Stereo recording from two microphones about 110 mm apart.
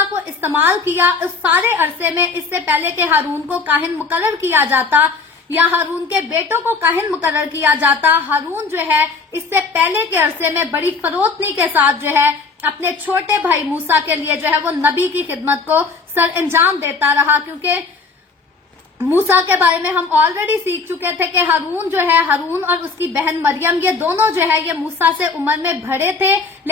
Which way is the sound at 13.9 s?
20° right (ahead or behind).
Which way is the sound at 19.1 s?
20° right (ahead or behind).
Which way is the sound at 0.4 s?
20° right (ahead or behind).